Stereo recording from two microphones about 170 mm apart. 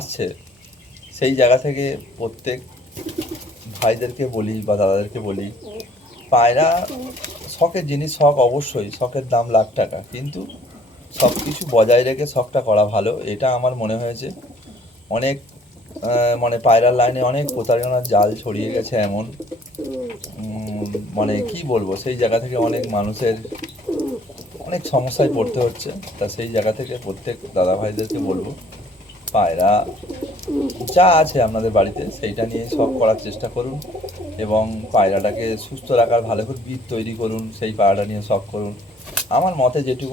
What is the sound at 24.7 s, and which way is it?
Speech, 35° left (ahead or behind).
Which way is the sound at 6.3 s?
35° left (ahead or behind).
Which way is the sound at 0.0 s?
40° left (ahead or behind).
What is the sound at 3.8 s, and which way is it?
Speech, 40° left (ahead or behind).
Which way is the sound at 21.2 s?
35° left (ahead or behind).